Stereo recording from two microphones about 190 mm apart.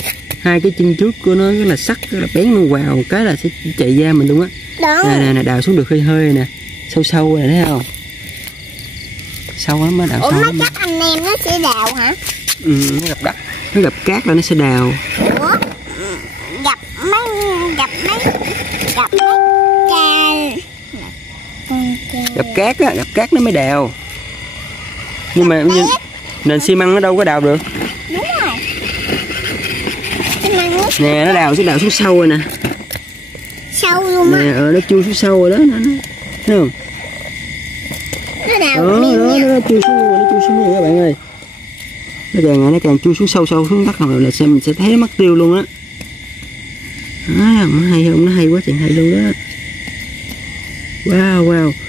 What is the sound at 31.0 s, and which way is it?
Speech, centre (ahead or behind).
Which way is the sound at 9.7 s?
5° left (ahead or behind).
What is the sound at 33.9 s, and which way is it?
Speech, 15° right (ahead or behind).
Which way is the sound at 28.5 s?
45° left (ahead or behind).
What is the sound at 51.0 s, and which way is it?
Speech, 10° left (ahead or behind).